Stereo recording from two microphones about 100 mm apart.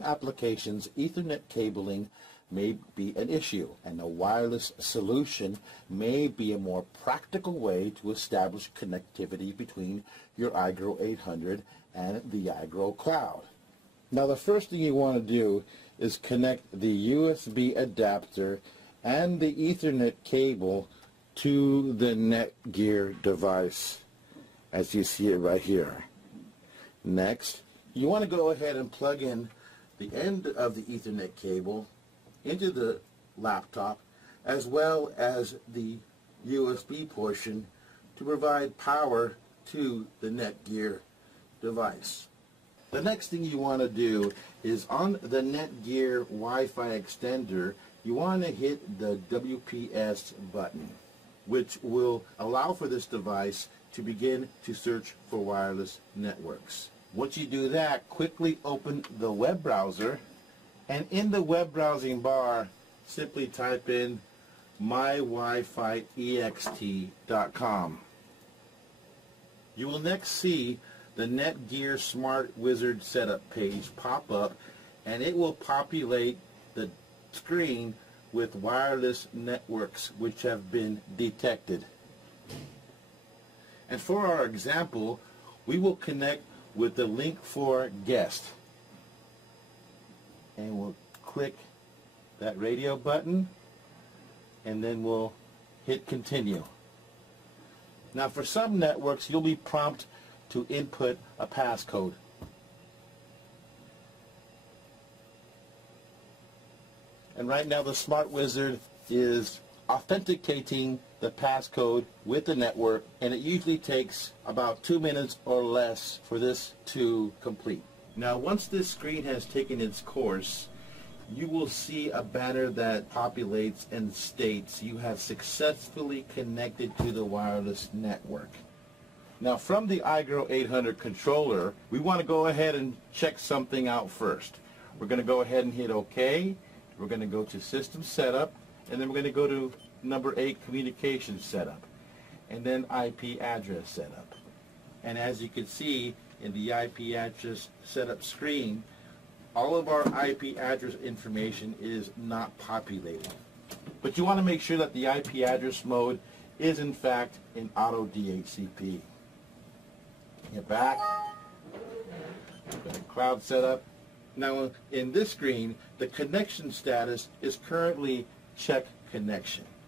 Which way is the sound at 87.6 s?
25° left (ahead or behind).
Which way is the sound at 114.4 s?
30° left (ahead or behind).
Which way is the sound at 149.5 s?
15° left (ahead or behind).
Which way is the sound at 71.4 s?
25° left (ahead or behind).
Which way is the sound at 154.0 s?
20° left (ahead or behind).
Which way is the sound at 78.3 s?
35° left (ahead or behind).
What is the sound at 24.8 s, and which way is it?
Speech, 40° left (ahead or behind).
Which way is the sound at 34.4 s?
25° left (ahead or behind).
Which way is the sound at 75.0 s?
40° left (ahead or behind).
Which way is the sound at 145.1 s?
20° left (ahead or behind).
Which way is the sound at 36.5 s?
35° left (ahead or behind).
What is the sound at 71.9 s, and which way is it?
Speech, 40° left (ahead or behind).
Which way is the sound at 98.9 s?
45° left (ahead or behind).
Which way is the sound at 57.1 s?
30° left (ahead or behind).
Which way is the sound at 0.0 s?
50° left (ahead or behind).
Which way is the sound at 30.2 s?
20° left (ahead or behind).